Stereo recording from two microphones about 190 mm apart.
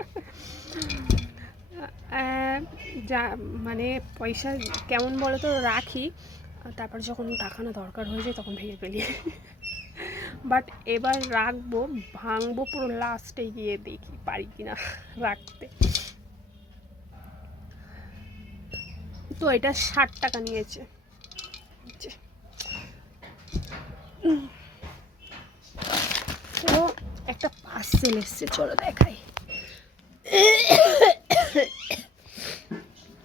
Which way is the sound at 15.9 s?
15° right (ahead or behind).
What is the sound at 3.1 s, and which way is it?
Speech, 10° right (ahead or behind).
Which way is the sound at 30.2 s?
5° right (ahead or behind).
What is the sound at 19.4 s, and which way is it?
Speech, 15° right (ahead or behind).